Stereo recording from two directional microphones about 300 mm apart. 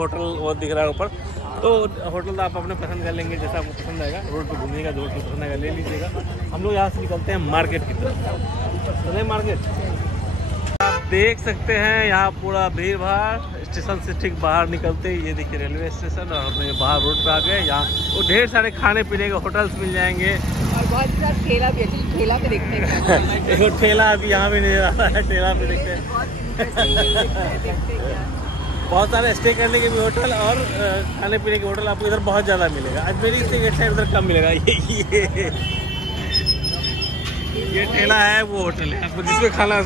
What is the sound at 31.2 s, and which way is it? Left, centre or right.
Speech, centre.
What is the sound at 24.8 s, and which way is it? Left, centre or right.
Speech, centre.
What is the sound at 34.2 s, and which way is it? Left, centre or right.
Speech, right.